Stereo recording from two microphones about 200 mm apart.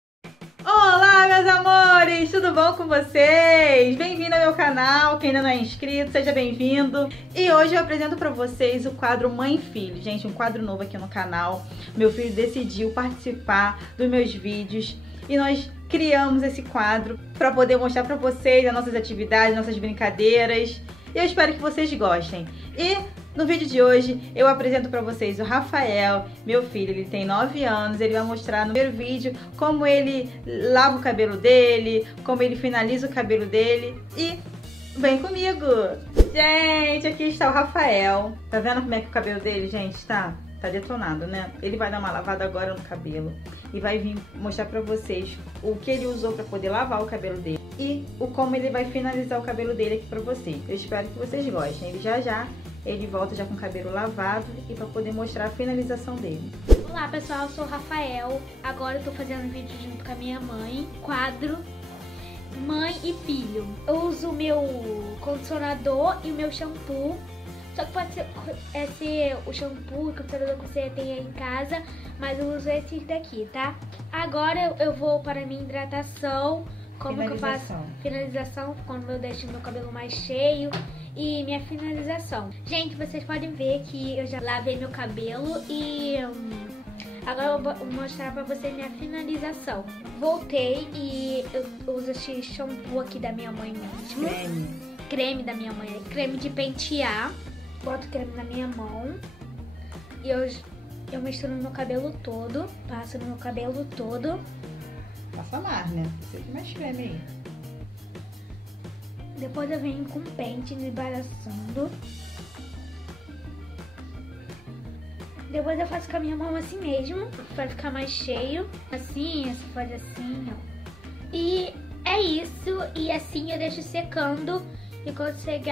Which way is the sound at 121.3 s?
Centre (ahead or behind).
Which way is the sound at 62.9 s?
Centre (ahead or behind).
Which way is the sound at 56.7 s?
Centre (ahead or behind).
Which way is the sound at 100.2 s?
Centre (ahead or behind).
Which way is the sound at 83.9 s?
5° left (ahead or behind).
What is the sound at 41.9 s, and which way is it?
Speech, 10° left (ahead or behind).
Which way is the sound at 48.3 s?
10° left (ahead or behind).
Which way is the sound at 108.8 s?
Centre (ahead or behind).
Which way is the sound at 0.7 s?
5° left (ahead or behind).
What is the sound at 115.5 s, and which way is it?
A woman's voice, 5° left (ahead or behind).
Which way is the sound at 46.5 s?
10° left (ahead or behind).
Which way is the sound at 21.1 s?
Centre (ahead or behind).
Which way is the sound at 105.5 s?
40° right (ahead or behind).